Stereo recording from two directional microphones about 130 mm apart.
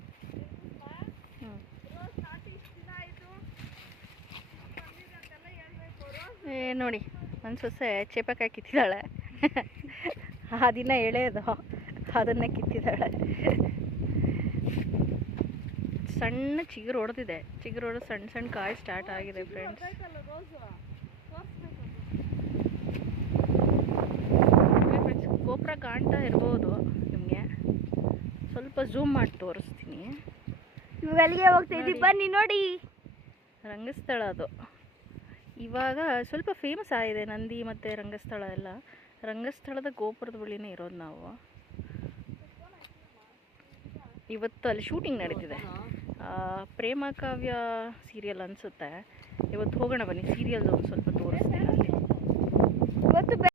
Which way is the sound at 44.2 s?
5° left (ahead or behind).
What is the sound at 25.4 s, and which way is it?
Speech, 10° left (ahead or behind).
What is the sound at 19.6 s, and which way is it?
Speech, 40° left (ahead or behind).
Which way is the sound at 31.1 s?
25° right (ahead or behind).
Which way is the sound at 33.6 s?
10° left (ahead or behind).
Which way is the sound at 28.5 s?
10° left (ahead or behind).